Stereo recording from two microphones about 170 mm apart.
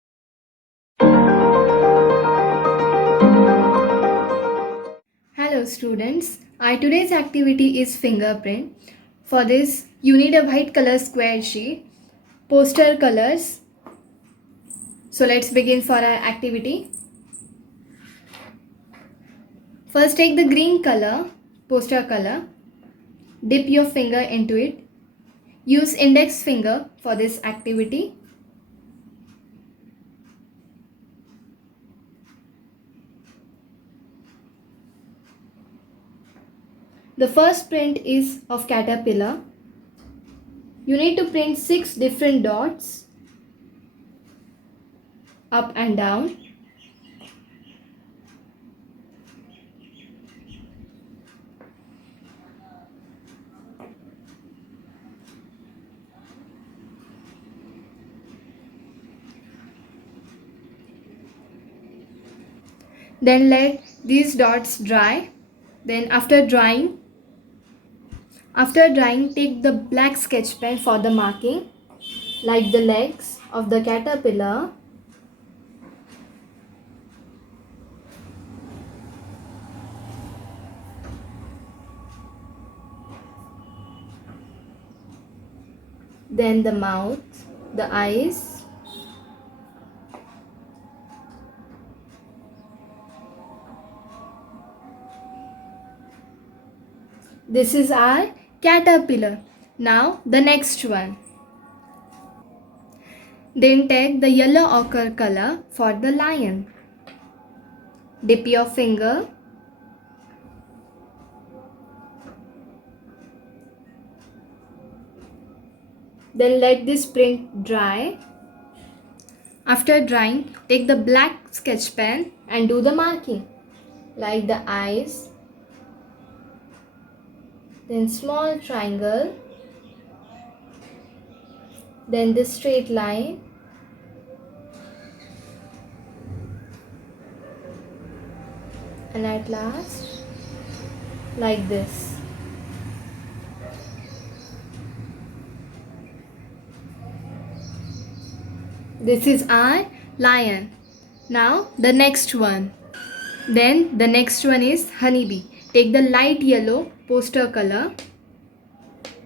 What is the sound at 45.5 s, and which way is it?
Speech, 40° left (ahead or behind).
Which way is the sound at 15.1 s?
60° left (ahead or behind).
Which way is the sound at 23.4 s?
55° left (ahead or behind).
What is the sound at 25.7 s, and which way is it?
A woman's voice, 60° left (ahead or behind).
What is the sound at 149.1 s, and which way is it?
A woman's voice, 45° left (ahead or behind).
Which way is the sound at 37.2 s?
45° left (ahead or behind).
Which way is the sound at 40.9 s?
35° left (ahead or behind).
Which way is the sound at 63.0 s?
60° left (ahead or behind).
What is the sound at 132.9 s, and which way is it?
A woman's voice, 5° left (ahead or behind).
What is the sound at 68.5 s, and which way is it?
A woman's voice, 65° left (ahead or behind).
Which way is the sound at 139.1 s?
10° left (ahead or behind).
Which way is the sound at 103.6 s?
70° left (ahead or behind).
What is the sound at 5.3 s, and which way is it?
A woman's voice, 60° left (ahead or behind).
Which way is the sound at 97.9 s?
50° left (ahead or behind).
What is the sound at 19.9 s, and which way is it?
A woman's voice, 65° left (ahead or behind).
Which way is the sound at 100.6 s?
55° left (ahead or behind).